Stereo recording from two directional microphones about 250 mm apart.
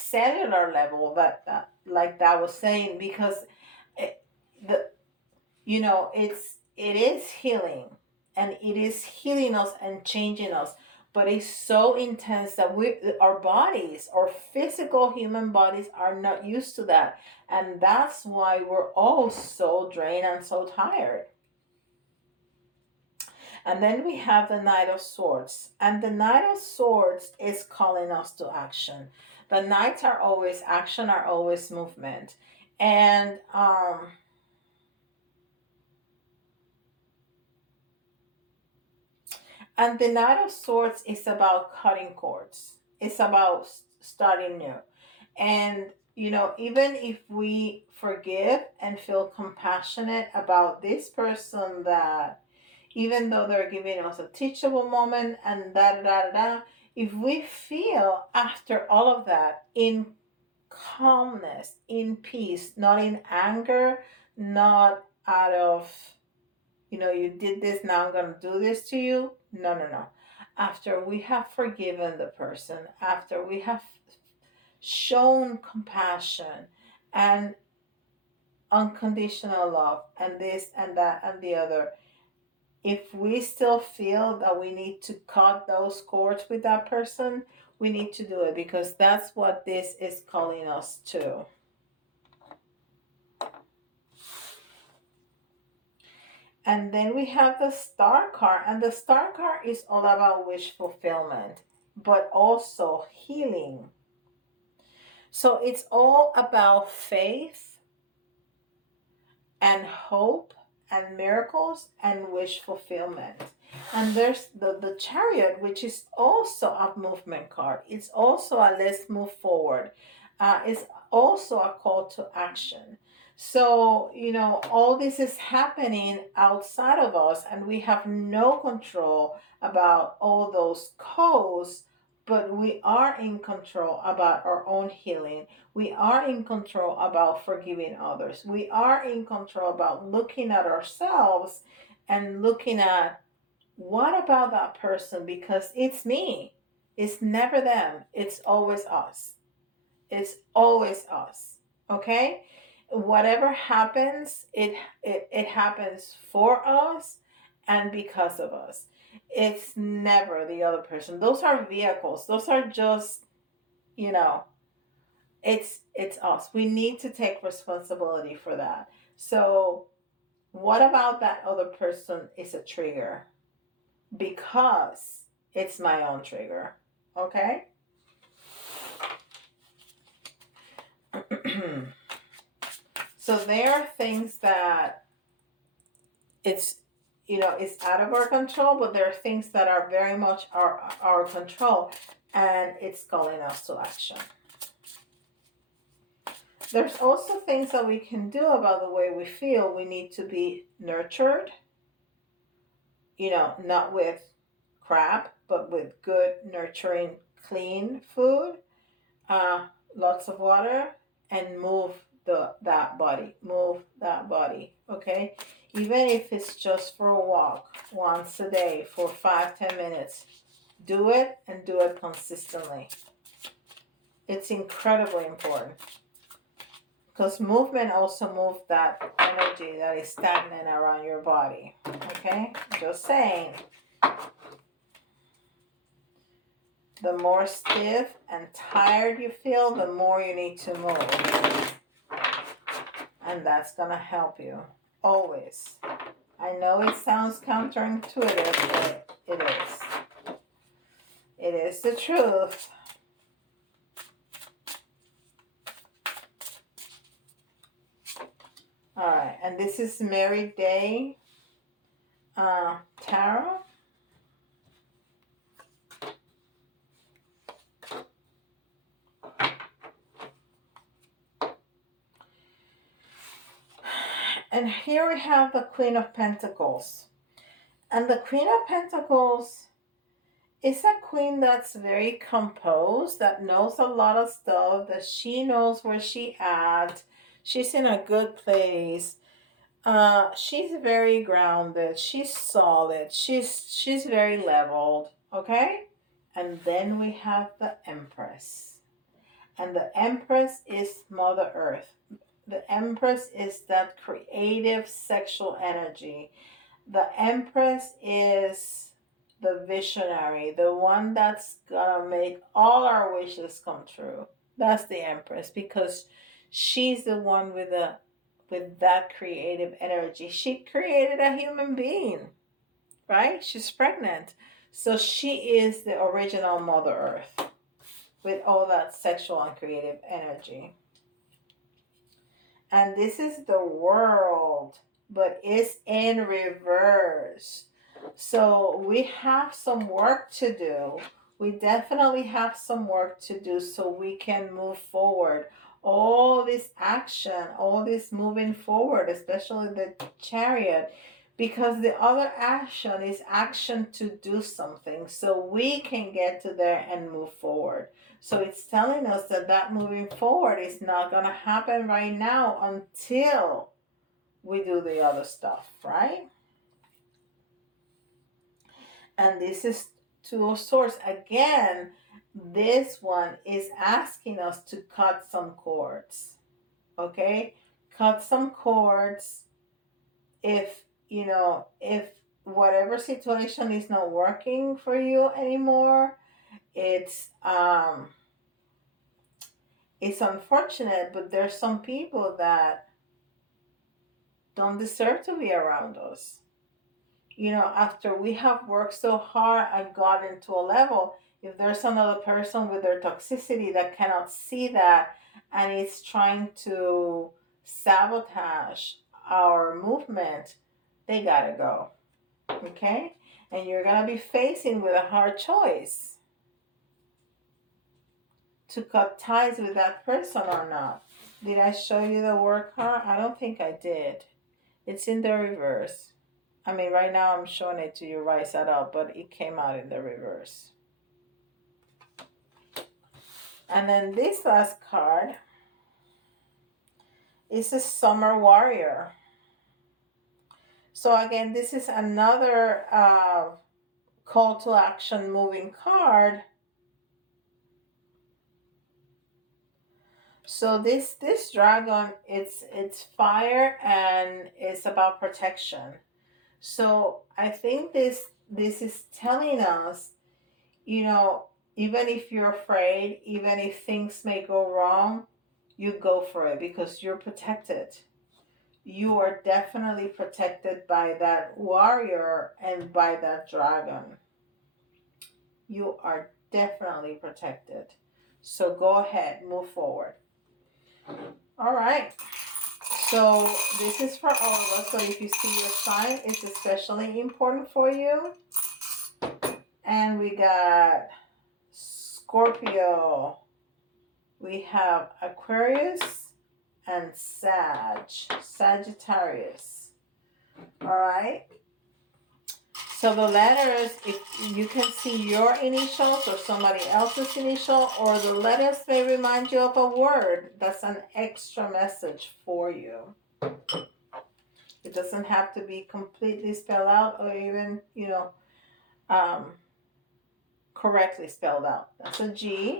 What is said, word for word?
cellular level, that uh, like I was saying, because it, the you know it's it is healing, and it is healing us and changing us, but it's so intense that we our bodies, our physical human bodies, are not used to that, and that's why we're all so drained and so tired. And then we have the Knight of Swords. And the Knight of Swords is calling us to action. The Knights are always action, are always movement. And um, and the Knight of Swords is about cutting cords. It's about starting new. And, you know, even if we forgive and feel compassionate about this person that, even though they're giving us a teachable moment and da da da da, if we feel after all of that in calmness, in peace, not in anger, not out of, you know, you did this, now I'm going to do this to you. No, no, no. After we have forgiven the person, after we have shown compassion and unconditional love and this and that and the other, if we still feel that we need to cut those cords with that person, we need to do it, because that's what this is calling us to. And then we have the Star card, and the Star card is all about wish fulfillment, but also healing. So it's all about faith and hope and miracles and wish fulfillment. And there's the, the Chariot, which is also a movement card. It's also a let's move forward. Uh, it's also a call to action. So, you know, all this is happening outside of us, and we have no control about all those codes, but we are in control about our own healing. We are in control about forgiving others. We are in control about looking at ourselves and looking at, what about that person? Because it's me. It's never them. It's always us. It's always us. Okay? Whatever happens, it, it, it happens for us and because of us. It's never the other person. Those are vehicles. Those are just, you know, it's it's us. We need to take responsibility for that. So what about that other person is a trigger? Because it's my own trigger. Okay? So there are things that it's, you know, it's out of our control, but there are things that are very much our, our control, and it's calling us to action. There's also things that we can do about the way we feel. We need to be nurtured, you know, not with crap, but with good, nurturing, clean food, uh, lots of water, and move the that body, move that body, okay? Even if it's just for a walk once a day for five, ten minutes, do it, and do it consistently. It's incredibly important, because movement also moves that energy that is stagnant around your body, okay? Just saying. The more stiff and tired you feel, the more you need to move. And that's going to help you. Always. I know it sounds counterintuitive, but it is. It is the truth. Alright, and this is Mary Day uh, Tarot. And here we have the Queen of Pentacles. And the Queen of Pentacles It's a queen that's very composed, that knows a lot of stuff, that she knows where she at. She's in a good place. Uh, she's very grounded. She's solid. She's she's very leveled. Okay? And then we have the Empress. And the Empress is Mother Earth. The Empress is that creative sexual energy. The Empress is the visionary, the one that's gonna make all our wishes come true. That's the Empress, because she's the one with the with that creative energy. She created a human being, right? She's pregnant. So she is the original Mother Earth with all that sexual and creative energy. And this is the World, but it's in reverse. So we have some work to do. We definitely have some work to do so we can move forward. All this action, all this moving forward, especially the Chariot, because the other action is action to do something so we can get to there and move forward. So it's telling us that that moving forward is not going to happen right now until we do the other stuff, right? And this is Two of Swords. Again, this one is asking us to cut some cords, okay? Cut some cords. If, you know, if whatever situation is not working for you anymore, it's, um, it's unfortunate, but there's some people that don't deserve to be around us. You know, after we have worked so hard and gotten to a level, if there's another person with their toxicity that cannot see that and is trying to sabotage our movement, they gotta go, okay? And you're gonna be facing with a hard choice to cut ties with that person or not. Did I show you the Work card? I don't think I did. It's in the reverse. I mean, right now I'm showing it to you right side up, but it came out in the reverse. And then this last card is a Summer Warrior. So again, this is another uh, call to action moving card. So this this dragon, it's it's fire and it's about protection. So I think this this is telling us, you know, even if you're afraid, even if things may go wrong, you go for it because you're protected. You are definitely protected by that warrior and by that dragon. You are definitely protected. So go ahead, move forward. All right. So this is for all of us. So if you see your sign, it's especially important for you. And we got Scorpio. We have Aquarius and Sag, Sagittarius. All right. So the letters, if you can see your initials or somebody else's initial, or the letters may remind you of a word, that's an extra message for you. It doesn't have to be completely spelled out or even, you know, um, correctly spelled out. That's a G.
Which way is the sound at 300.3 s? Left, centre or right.
Right.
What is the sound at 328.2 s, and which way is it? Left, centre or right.
A woman's voice, right.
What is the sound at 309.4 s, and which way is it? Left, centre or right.
A woman's voice, right.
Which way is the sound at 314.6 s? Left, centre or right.
Right.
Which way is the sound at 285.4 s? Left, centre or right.
Right.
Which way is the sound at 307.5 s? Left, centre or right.
Right.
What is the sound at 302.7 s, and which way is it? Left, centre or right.
Speech, right.